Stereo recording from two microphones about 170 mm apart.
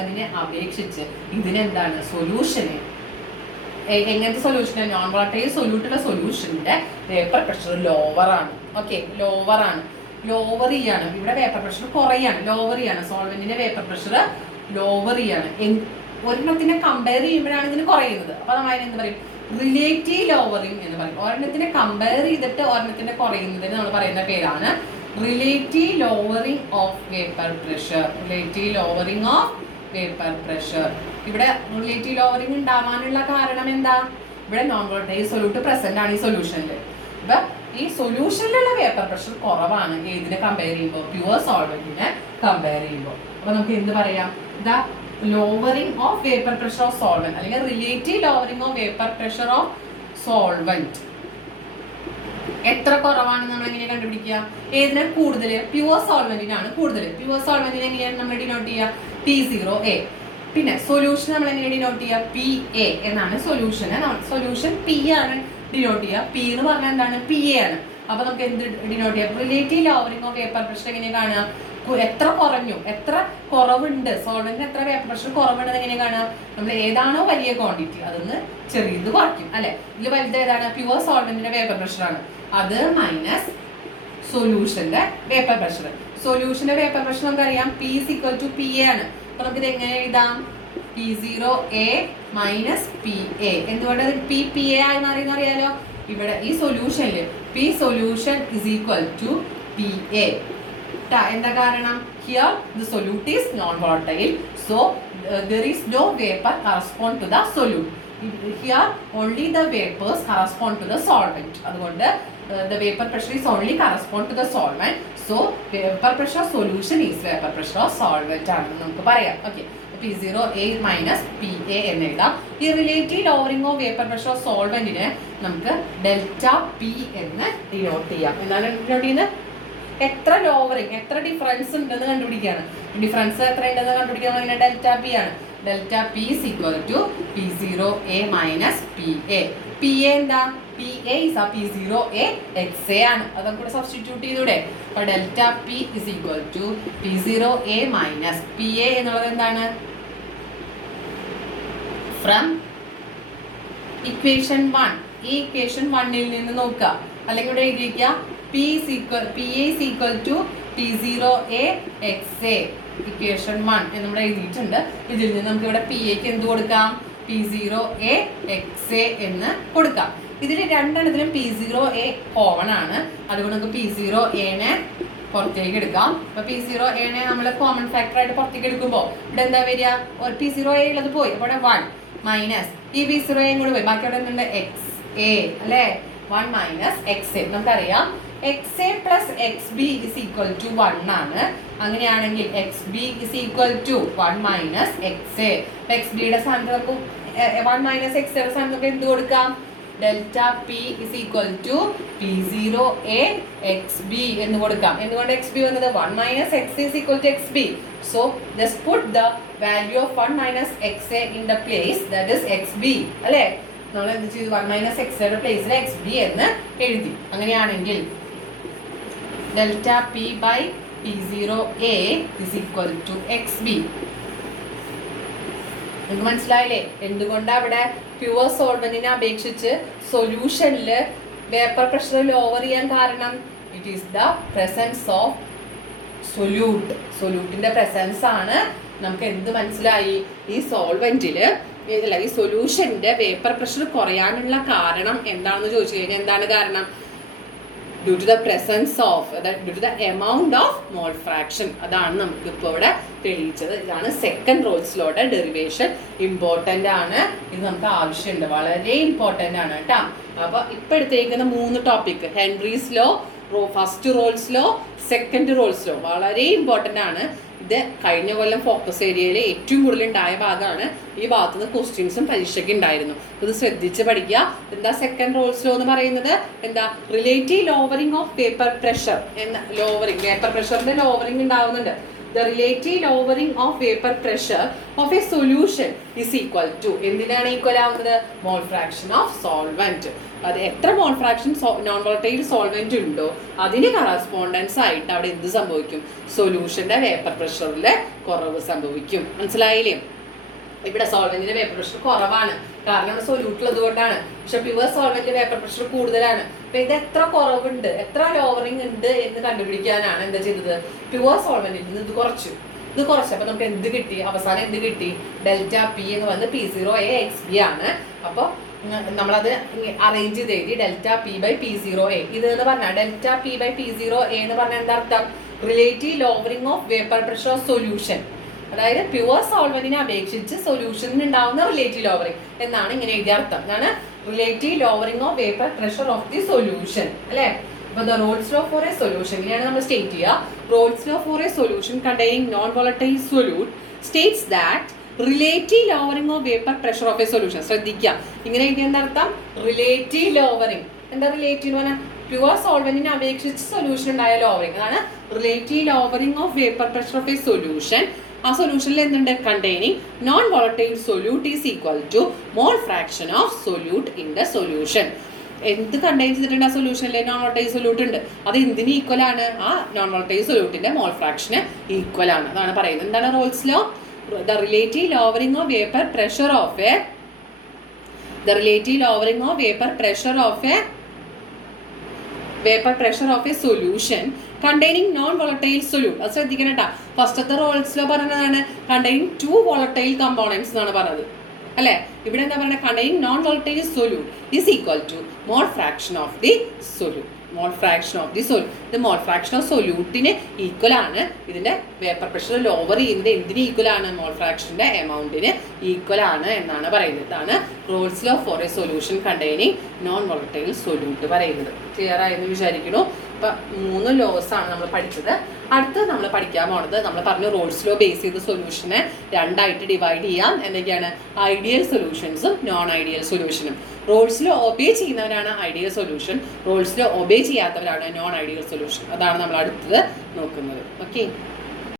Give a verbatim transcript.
അതിനെ അപേക്ഷിച്ച് ഇതിനെന്താണ് സൊല്യൂഷന് എങ്ങനത്തെ സൊല്യൂഷനാണ്? Non volatile സൊല്യൂട്ടുള്ള സൊല്യൂഷൻ്റെ vapour pressure ലോവറാണ്. Okay, ലോവറാണ്, lower ചെയ്യാണ്. ഇവിടെ വേപ്പർ പ്രഷർ കുറയാണ്, ലോവർ ചെയ്യാണ്. സോൾവെന്റിന്റെ വേപ്പർ പ്രഷർ ലോവർ ചെയ്യാണ്. ഒരെണ്ണത്തിനെ കമ്പയർ ചെയ്യുമ്പോഴാണ് ഇതിന് കുറയുന്നത്. അപ്പോൾ നമ്മൾ അതിനെന്ത് പറയും? റിലേറ്റീവ് ലോവറിങ് എന്ന് പറയും. ഒരെണ്ണത്തിനെ കമ്പയർ ചെയ്തിട്ട് ഒരെണ്ണത്തിന്റെ കുറയുന്നതിന് നമ്മൾ പറയുന്ന പേരാണ് relative lowering of vapour pressure. Relative lowering of vapour pressure. ഇവിടെ റിലേറ്റീവ് ലോവറിങ് ഉണ്ടാവാനുള്ള കാരണം എന്താ? ഇവിടെ നോൺ വോളട്ടൈൽ സൊല്യൂട്ട് പ്രസന്റ് ആണ് ഈ സൊല്യൂഷനിൽ. ഇപ്പൊ ഈ സൊല്യൂഷനിലുള്ള വേപ്പർ പ്രഷർ കുറവാണ് ഏതിനെ കമ്പയർ ചെയ്യുമ്പോൾ? പ്യുവർ സോൾവെന്റിനെ കമ്പയർ ചെയ്യുമ്പോൾ. അപ്പൊ നമുക്ക് എന്ത് പറയാം? The lowering of vapour pressure of solvent അല്ലെങ്കിൽ relative lowering of vapour pressure of solvent എത്ര കുറവാണെന്ന് നമ്മൾ എങ്ങനെയാണ് കണ്ടുപിടിക്കുക? ഏതിനാ കൂടുതൽ? പ്യുവർ സോൾവെന്റിനാണ് കൂടുതൽ. പ്യുവർ സോൾവെന്റിനെ എങ്ങനെയാണ് നമ്മൾ ഡിനോട്ട് ചെയ്യുക? P zero A. പിന്നെ സൊല്യൂഷൻ നമ്മൾ എങ്ങനെയാണ് ഡിനോട്ട് ചെയ്യുക? പി എ എന്നാണ് സൊല്യൂഷന്. സൊല്യൂഷൻ പി ആണ് ഡിനോട്ട് ചെയ്യുക. പി എന്ന് പറഞ്ഞാൽ എന്താണ്? പി എ ആണ്. അപ്പൊ നമുക്ക് എന്ത് ഡിനോട്ട് ചെയ്യാം? Relative lowering of vapour pressure എങ്ങനെയാണ് കാണുക? എത്ര കുറഞ്ഞു, എത്ര കുറവുണ്ട്, സോൾവെന്റിന് എത്ര വേപ്പർ പ്രഷർ കുറവുണ്ടെന്ന് എങ്ങനെയാണ് കാണുക? നമ്മൾ ഏതാണോ വലിയ ക്വാണ്ടിറ്റി അതൊന്ന് ചെറിയത് കുറയ്ക്കും അല്ലെ. ഇതിൽ വലുത് ഏതാണ്? പ്യുവർ സോൾവെന്റിന്റെ വേപ്പർ പ്രഷർ ആണ്. അത് minus സൊല്യൂഷന്റെ vapour pressure. സൊല്യൂഷന്റെ vapour pressure നമുക്കറിയാം P is equal to P A ആണ്. അപ്പൊ നമുക്ക് ഇത് എങ്ങനെ എഴുതാം? P zero A minus P A. എന്തുകൊണ്ട് പി പി എ ആയി മാറിയെന്ന് അറിയാലോ? ഇവിടെ ഈ സൊല്യൂഷനിൽ P solution is equal to P A. എന്താ കാരണം? Here the solute is known volatile, so there is no vapor correspond to the solute. Here only the vapors correspond to the solvent. അതുകൊണ്ട് the vapor pressure is only correspond to the solvent, so vapor pressure solution is vapor pressure of solvent ആണെന്ന് നമുക്ക് പറയാം. Okay, P zero A minus P A എന്ന് എഴുതാം. ഈ relative lowering of vapour pressure of സോൾവെന്റിനെ നമുക്ക് delta P എന്ന് denote ചെയ്യാം. എന്താണ് ഡിനോട്ട് ചെയ്യുന്നത്? എത്ര ലോവറിങ്, എത്ര ഡിഫറൻസ് ഉണ്ടെന്ന് കണ്ടുപിടിക്കുകയാണ്. ഡിഫറൻസ് എത്ര ഉണ്ടെന്ന് കണ്ടുപിടിക്കാൻ അങ്ങനെ ഡെൽറ്റ പി ആണ്. Delta P is equal to P zero A minus P A. P A എന്താ? പി എ ഇസ് ആ P zero A X A ആണ്. അത് നമുക്ക് സബ്സ്റ്റിറ്റ്യൂട്ട് ചെയ്തൂടെ? അപ്പൊ delta P is equal to P zero A minus P A എന്നുള്ളത് എന്താണ്? From equation one. ഈ ഇക്വേഷൻ വണ്ണിൽ നിന്ന് നോക്കുക, അല്ലെങ്കിൽ ഇവിടെ എഴുതിയിരിക്കുക P is equal P A is equal to P zero A X A. Equation one എന്ന് നമ്മൾ എഴുതിയിട്ടുണ്ട്. ഇതിൽ നിന്ന് നമുക്ക് ഇവിടെ P A ക്ക് എന്ത് കൊടുക്കാം? P zero A X A എന്ന് കൊടുക്കാം. ഇതിൽ രണ്ടെണ്ണത്തിലും P zero A കോമൺ ആണ്. അതുകൊണ്ട് നമുക്ക് P zero A നെ പുറത്തേക്ക് എടുക്കാം. അപ്പൊ P zero A നെ നമ്മൾ കോമൺ ഫാക്ടർ ആയിട്ട് പുറത്തേക്ക് എടുക്കുമ്പോൾ ഇവിടെ എന്താ വരിക? P zero A ഉള്ളത് പോയി, ഇവിടെ വൺ മൈനസ് ഈ P zero A കൂടെ പോയി, ബാക്കി അവിടെ എന്തുണ്ട്? എക്സ് എ അല്ലേ? One minus X A. നമുക്കറിയാം X A plus X B is equal to one ആണ്. അങ്ങനെയാണെങ്കിൽ X B is equal to one minus X A. X ബിയുടെ സ്ഥാനത്ത് നമുക്ക് വൺ മൈനസ് എക്സ് എയുടെ സ്ഥാനത്ത് നമുക്ക് എന്ത് കൊടുക്കാം? Delta P is equal to P zero A X B എന്ന് കൊടുക്കാം. എന്തുകൊണ്ട് എക്സ് ബി വന്നത്? One minus X is equal to X B. So just put the value of one minus X A in the place that is X B അല്ലേ? നമ്മൾ എന്ത് ചെയ്തു? One minus X എയുടെ പ്ലേസിൽ എക്സ് ബി എന്ന് എഴുതി. അങ്ങനെയാണെങ്കിൽ delta P by P zero A is equal to X B. നിങ്ങൾക്ക് മനസ്സിലായില്ലേ എന്തുകൊണ്ടാണ് അവിടെ പ്യുവർ സോൾവെന്റിനെ അപേക്ഷിച്ച് സൊല്യൂഷനിൽ വേപ്പർ പ്രഷർ ലോവർ ചെയ്യാൻ കാരണം? It is the presence of solute. സൊല്യൂട്ടിന്റെ presence ആണ്. നമുക്ക് എന്ത് മനസ്സിലായി? ഈ സോൾവെന്റില് ഏതല്ല ഈ സൊല്യൂഷന്റെ വേപ്പർ പ്രഷർ കുറയാനുള്ള കാരണം എന്താണെന്ന് ചോദിച്ചു കഴിഞ്ഞാൽ എന്താണ് കാരണം? Due to the presence of due to the amount of mole fraction. അതാണ് നമുക്ക് ഇപ്പോൾ ഇവിടെ തെളിയിച്ചത്. ഇതാണ് സെക്കൻഡ് റോൾസ് ലോയുടെ ഡെറിവേഷൻ. ഇമ്പോർട്ടൻ്റ് ആണ്, ഇത് നമുക്ക് ആവശ്യമുണ്ട്, വളരെ ഇമ്പോർട്ടൻ്റ് ആണ് കേട്ടോ. അപ്പോൾ ഇപ്പം എടുത്തേക്കുന്ന മൂന്ന് topic, Henry's law, first Raoult's law, second Raoult's law, വളരെ ഇമ്പോർട്ടൻ്റ് ആണ്. ഇത് കഴിഞ്ഞ കൊല്ലം ഫോക്കസ് ഏരിയയിൽ ഏറ്റവും കൂടുതൽ ഉണ്ടായ ഭാഗമാണ്. ഈ ഭാഗത്തു നിന്ന് ക്വസ്റ്റ്യൻസും പരീക്ഷയ്ക്ക് ഉണ്ടായിരുന്നു. ഇത് ശ്രദ്ധിച്ച് പഠിക്കുക. എന്താ സെക്കൻഡ് റോൾസ് ലോ എന്ന് പറയുന്നത്? എന്താ relative lowering of paper pressure എന്ന ലോവറിംഗ് പേപ്പർ പ്രഷറിന്റെ ലോവറിംഗ് ഉണ്ടാവുന്നുണ്ട്. The relative lowering of vapor pressure of a solution is equal to എന്തിനാണ് ഈക്വൽ ആവുന്നത്? Mole fraction of solvent. അത് എത്ര mole fraction non volatile solvent ഉണ്ടോ അതിന് കറസ്പോണ്ടൻസ് ആയിട്ട് അവിടെ എന്ത് സംഭവിക്കും? സൊല്യൂഷന്റെ വേപ്പർ പ്രഷറിൽ കുറവ് സംഭവിക്കും. മനസ്സിലായില്ലേ? ഇവിടെ സോൾവെന്റിന്റെ വേപ്പർ പ്രഷർ കുറവാണ്, കാരണം സൊല്യൂട്ടുള്ളത് കൊണ്ടാണ്. പക്ഷെ പ്യുവർ സോൾവെന്റ് വേപ്പർ പ്രഷർ കൂടുതലാണ്. അപ്പൊ ഇത് എത്ര കുറവുണ്ട്, എത്ര ലോവറിംഗ് ഉണ്ട് എന്ന് കണ്ടുപിടിക്കാനാണ് എന്താ ചെയ്തത്? പ്യുവർ സോൾവെന്റിൽ നിന്ന് ഇത് കുറച്ചു, ഇത് കുറച്ച്. അപ്പൊ നമുക്ക് എന്ത് കിട്ടി? അവസാനം എന്ത് കിട്ടി? ഡെൽറ്റ പി എന്ന് പറയുന്നത് P zero A X B ആണ്. അപ്പോൾ നമ്മളത് അറേഞ്ച് ചെയ്ത് എഴുതി delta P by P zero A. ഇത് എന്ന് പറഞ്ഞാൽ delta P by P zero A എന്ന് പറഞ്ഞാൽ എന്താ അർത്ഥം? Relative lowering of vapour pressure of solution. അതായത് പ്യുവർ സോൾവെന്റിനെ അപേക്ഷിച്ച് സൊല്യൂഷനിൽ ഉണ്ടാവുന്ന റിലേറ്റീവ് ലോവറിംഗ് എന്നാണ് ഇങ്ങനെ എഴുതിയ അർത്ഥം. ഇതാണ് relative lowering of vapour pressure of the solution അല്ലേ. അപ്പൊ the Raoult's law four A solution ഇങ്ങനെയാണ് നമ്മൾ സ്റ്റേറ്റ് ചെയ്യുക. Raoult's law four A solution containing non volatile solute States that relative lowering of vapour pressure of A solution. ശ്രദ്ധിക്കുക, ഇങ്ങനെ എഴുതിയ അർത്ഥം relative lowering. എന്താ റിലേറ്റീവ് എന്ന് പറഞ്ഞാൽ? പ്യുവർ സോൾവെന്റിനെ അപേക്ഷിച്ച് സൊല്യൂഷൻ ഉണ്ടായ ലോവറിംഗ്. അതാണ് relative lowering of vapour pressure of A solution. ആ സൊല്യൂഷനിൽ എന്തുണ്ട്? Containing non volatile solute is equal to mole fraction of solute in the solution. എന്ത് കണ്ടെയ്ൻ ചെയ്തിട്ടുണ്ട് ആ സൊല്യൂഷനിൽ? നോൺ വോളറ്റൈൽ സൊല്യൂട്ട് ഉണ്ട്. അത് എന്തിന് ഈക്വൽ ആണ്? ആ നോൺ വോളറ്റൈൽ സൊല്യൂട്ടിന്റെ മോൾ ഫ്രാക്ഷന് ഈക്വൽ ആണ്. അതാണ് പറയുന്നത്. എന്താണ് Raoult's law? The relative lowering of vapour pressure of A the relative lowering of vapour pressure of A vapour pressure of A solution containing non volatile solute. അത് ശ്രദ്ധിക്കണം കേട്ടോ. ഫസ്റ്റത്തെ റോൾസ് ലോ പറഞ്ഞതാണ് containing to volatile components എന്നാണ് പറഞ്ഞത് അല്ലേ. ഇവിടെ എന്താ പറയുക? Containing non volatile solute is equal to mole fraction of the solute. Mole fraction of the solute. ഇത് മോൾ ഫ്രാക്ഷൻ ഓഫ് സൊല്യൂട്ടിന് ഈക്വൽ ആണ്. ഇതിന്റെ വേപ്പർ പ്രഷർ ലോവർ ചെയ്യുന്നത് എന്തിന് ഈക്വൽ ആണ്? മോൾ ഫ്രാക്ഷന്റെ എമൗണ്ടിന് ഈക്വൽ ആണ് എന്നാണ് പറയുന്നത്. ഇതാണ് Raoult's law four A solution containing non volatile solute പറയുന്നത്. ക്ലിയർ ആയെന്ന് വിചാരിക്കുന്നു. അപ്പൊ മൂന്ന് ലോസ് ആണ് നമ്മൾ പഠിച്ചത്. അടുത്ത് നമ്മൾ പഠിക്കാൻ പോണത് നമ്മൾ പറഞ്ഞു റോൾസ് ലോ ബേസ് ചെയ്ത സൊല്യൂഷനെ രണ്ടായിട്ട് ഡിവൈഡ് ചെയ്യാം. എന്തൊക്കെയാണ്? ഐഡിയൽ സൊല്യൂഷൻസും നോൺ ഐഡിയൽ സൊല്യൂഷനും. റോൾസ് ലോ ഒബേ ചെയ്യുന്നവരാണ് ideal solution, Raoult's law obey ചെയ്യാത്തവരാണ് non ideal solution. അതാണ് നമ്മൾ അടുത്തത് നോക്കുന്നത്. ഓക്കെ.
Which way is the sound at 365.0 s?
40° left (ahead or behind).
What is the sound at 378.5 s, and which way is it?
A woman's voice, 35° left (ahead or behind).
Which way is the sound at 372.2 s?
40° left (ahead or behind).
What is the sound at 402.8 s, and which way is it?
A woman's voice, 35° left (ahead or behind).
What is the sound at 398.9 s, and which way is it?
Speech, 45° left (ahead or behind).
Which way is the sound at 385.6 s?
40° left (ahead or behind).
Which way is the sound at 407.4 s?
40° left (ahead or behind).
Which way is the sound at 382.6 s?
35° left (ahead or behind).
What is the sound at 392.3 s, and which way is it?
A woman's voice, 40° left (ahead or behind).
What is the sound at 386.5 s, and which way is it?
A woman's voice, 35° left (ahead or behind).